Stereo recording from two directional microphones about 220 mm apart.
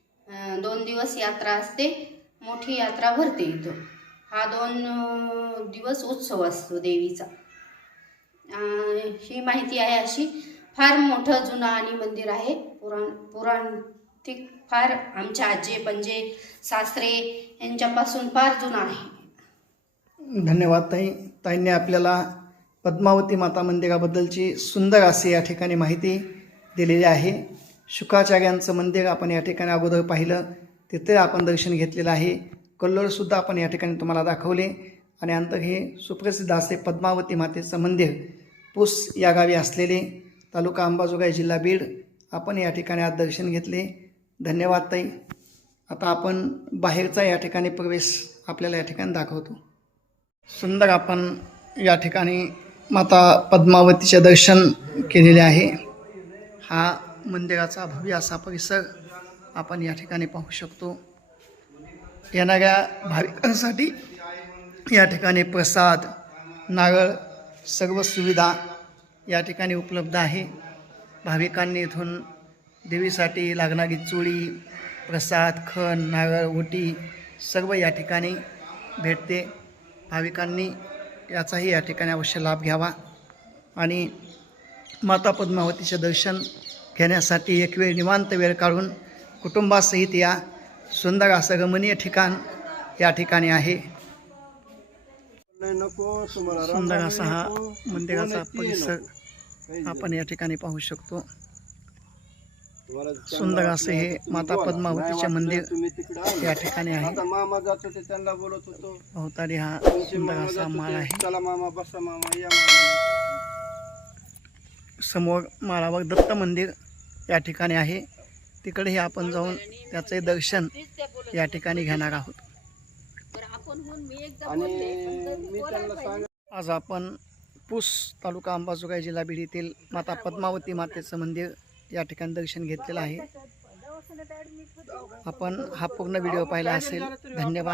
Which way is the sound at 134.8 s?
10° left (ahead or behind).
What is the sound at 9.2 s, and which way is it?
A woman's voice, centre (ahead or behind).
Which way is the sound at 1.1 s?
5° left (ahead or behind).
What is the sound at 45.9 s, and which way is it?
Speech, 10° left (ahead or behind).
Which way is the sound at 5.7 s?
5° left (ahead or behind).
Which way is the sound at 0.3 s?
5° left (ahead or behind).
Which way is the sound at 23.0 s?
10° left (ahead or behind).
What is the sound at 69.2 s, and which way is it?
A man's voice, 5° left (ahead or behind).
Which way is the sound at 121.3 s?
5° left (ahead or behind).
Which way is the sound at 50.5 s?
5° left (ahead or behind).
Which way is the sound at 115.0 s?
10° left (ahead or behind).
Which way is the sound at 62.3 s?
5° left (ahead or behind).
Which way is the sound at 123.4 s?
50° left (ahead or behind).